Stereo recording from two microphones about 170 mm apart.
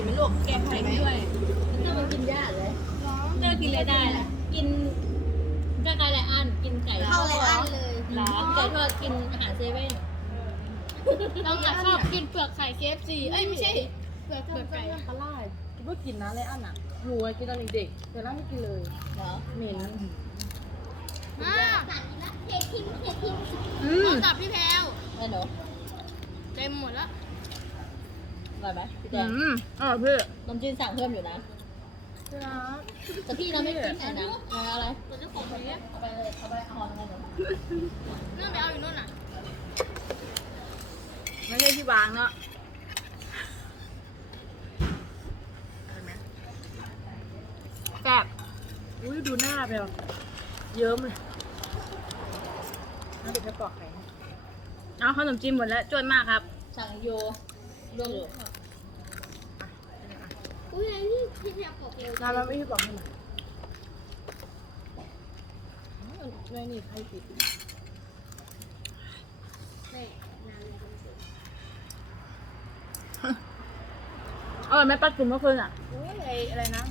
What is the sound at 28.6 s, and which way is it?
Speech, 25° left (ahead or behind).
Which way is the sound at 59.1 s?
80° left.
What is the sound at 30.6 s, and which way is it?
A woman's voice, 25° left (ahead or behind).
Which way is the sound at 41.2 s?
50° left (ahead or behind).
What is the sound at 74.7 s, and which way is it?
Speech, 15° right (ahead or behind).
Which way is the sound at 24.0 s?
75° left (ahead or behind).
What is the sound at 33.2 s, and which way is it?
A woman's voice, 30° left (ahead or behind).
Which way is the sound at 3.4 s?
45° right (ahead or behind).